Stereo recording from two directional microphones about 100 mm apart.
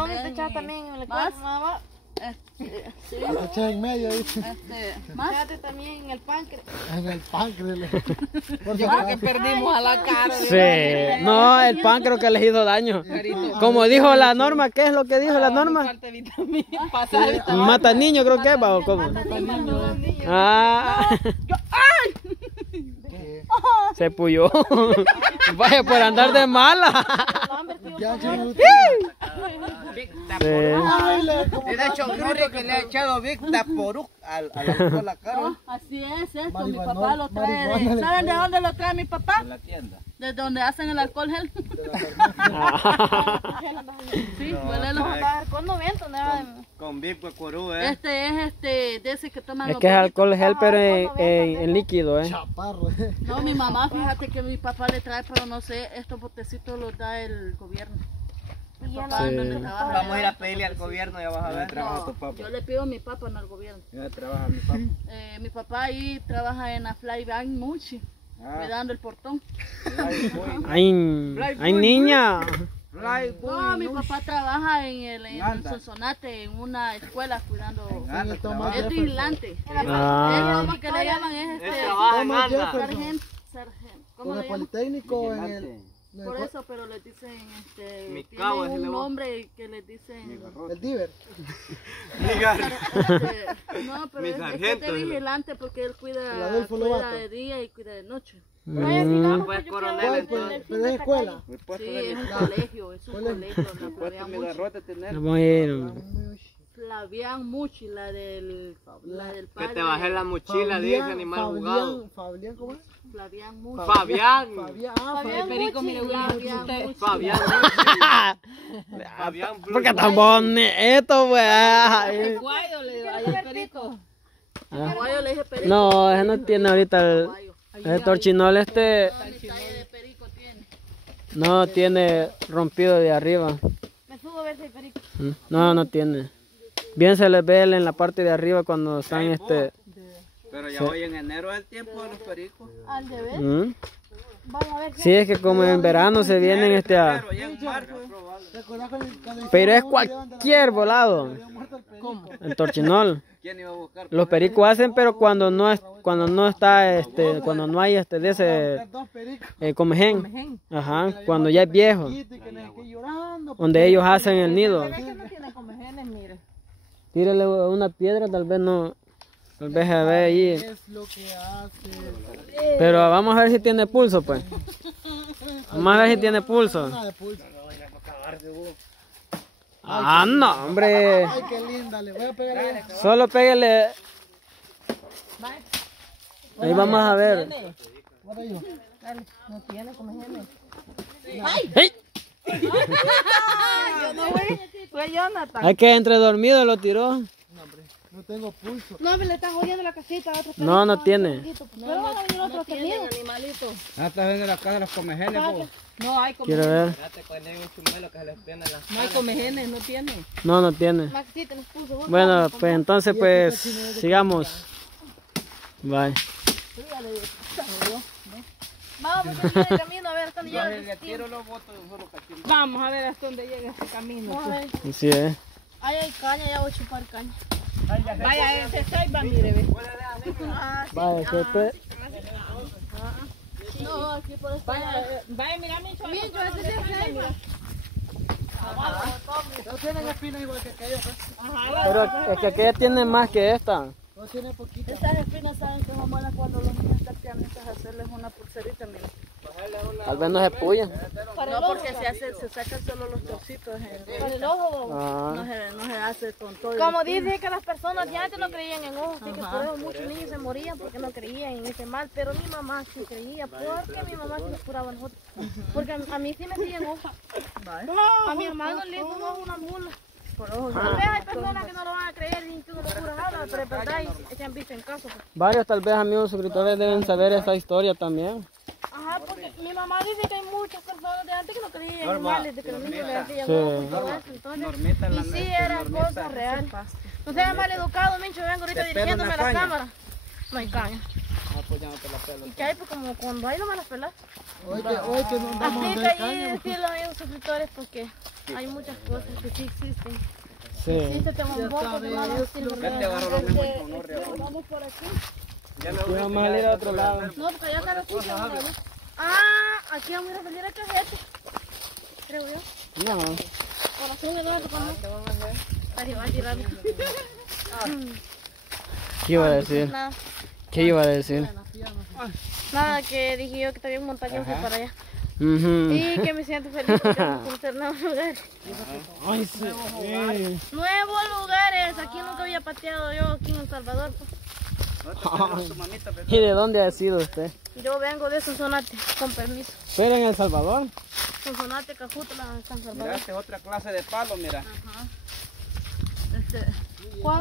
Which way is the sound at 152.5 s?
10° left (ahead or behind).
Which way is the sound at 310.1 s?
30° right (ahead or behind).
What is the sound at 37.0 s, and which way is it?
Speech, 45° right (ahead or behind).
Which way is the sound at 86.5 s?
30° right (ahead or behind).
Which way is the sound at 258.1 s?
5° right (ahead or behind).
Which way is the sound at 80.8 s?
15° right (ahead or behind).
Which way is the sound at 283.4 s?
45° right (ahead or behind).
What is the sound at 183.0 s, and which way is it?
Speech, 20° right (ahead or behind).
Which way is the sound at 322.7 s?
Centre (ahead or behind).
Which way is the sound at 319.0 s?
10° right (ahead or behind).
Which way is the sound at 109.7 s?
Centre (ahead or behind).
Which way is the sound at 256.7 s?
15° left (ahead or behind).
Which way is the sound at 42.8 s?
20° left (ahead or behind).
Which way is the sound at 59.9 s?
35° left (ahead or behind).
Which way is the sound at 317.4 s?
30° right (ahead or behind).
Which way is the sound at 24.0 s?
15° left (ahead or behind).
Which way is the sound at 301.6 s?
15° right (ahead or behind).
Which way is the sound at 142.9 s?
40° right (ahead or behind).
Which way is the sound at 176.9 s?
90° left.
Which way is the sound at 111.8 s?
30° left (ahead or behind).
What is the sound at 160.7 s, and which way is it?
Speech, centre (ahead or behind).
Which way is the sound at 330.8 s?
10° right (ahead or behind).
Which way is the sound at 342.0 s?
5° right (ahead or behind).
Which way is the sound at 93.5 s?
5° left (ahead or behind).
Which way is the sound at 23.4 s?
Centre (ahead or behind).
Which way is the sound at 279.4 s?
45° left (ahead or behind).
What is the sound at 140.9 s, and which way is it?
Speech, centre (ahead or behind).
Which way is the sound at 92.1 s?
20° left (ahead or behind).